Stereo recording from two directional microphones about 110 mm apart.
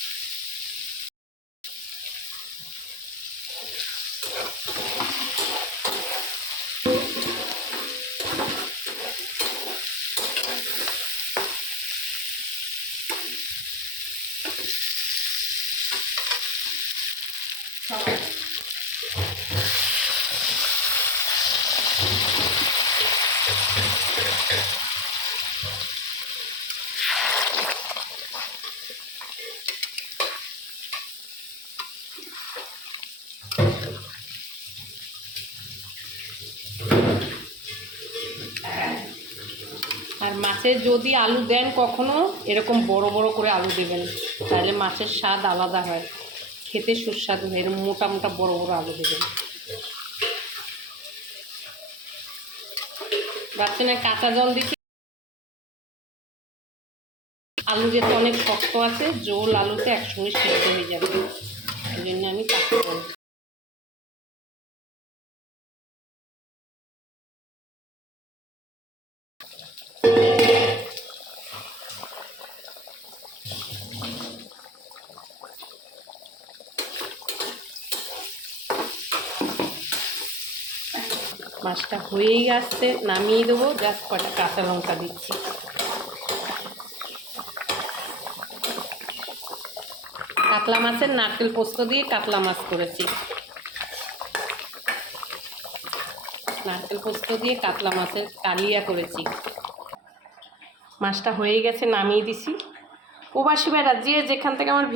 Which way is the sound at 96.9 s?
55° right (ahead or behind).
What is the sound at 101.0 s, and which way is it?
A woman's voice, 20° right (ahead or behind).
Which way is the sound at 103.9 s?
40° right (ahead or behind).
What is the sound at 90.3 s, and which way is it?
Speech, 45° right (ahead or behind).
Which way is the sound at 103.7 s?
25° right (ahead or behind).